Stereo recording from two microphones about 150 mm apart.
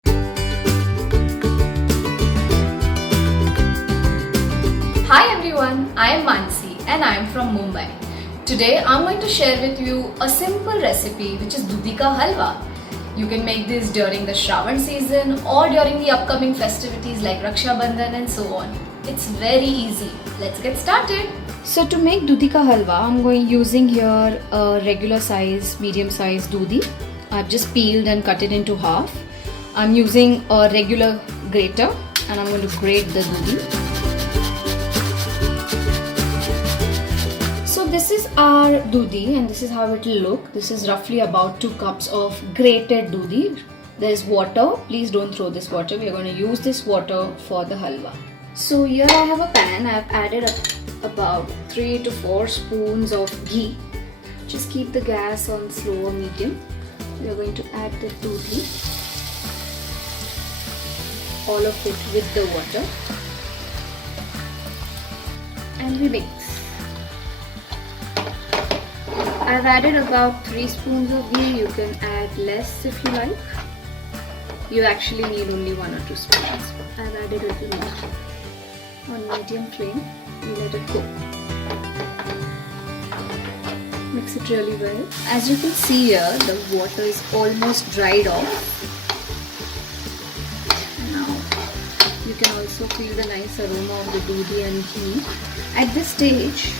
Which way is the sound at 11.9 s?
5° right (ahead or behind).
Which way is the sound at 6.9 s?
5° right (ahead or behind).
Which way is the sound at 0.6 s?
Centre (ahead or behind).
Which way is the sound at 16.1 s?
5° right (ahead or behind).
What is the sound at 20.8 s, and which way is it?
A woman's voice, 5° right (ahead or behind).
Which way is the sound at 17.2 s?
5° right (ahead or behind).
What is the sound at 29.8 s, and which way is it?
A woman's voice, 65° left (ahead or behind).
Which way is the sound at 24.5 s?
65° left (ahead or behind).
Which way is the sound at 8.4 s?
5° right (ahead or behind).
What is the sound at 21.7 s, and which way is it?
A woman's voice, 65° left (ahead or behind).